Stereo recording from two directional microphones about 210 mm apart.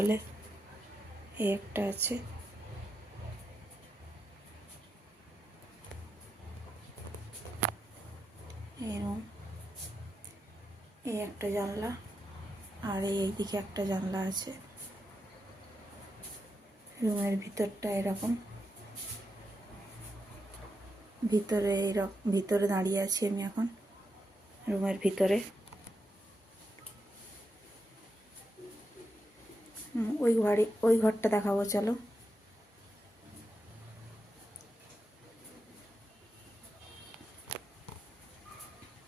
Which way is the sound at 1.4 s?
10° right (ahead or behind).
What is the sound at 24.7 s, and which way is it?
Speech, 5° right (ahead or behind).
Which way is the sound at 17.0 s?
15° right (ahead or behind).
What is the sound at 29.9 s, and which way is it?
Speech, 10° left (ahead or behind).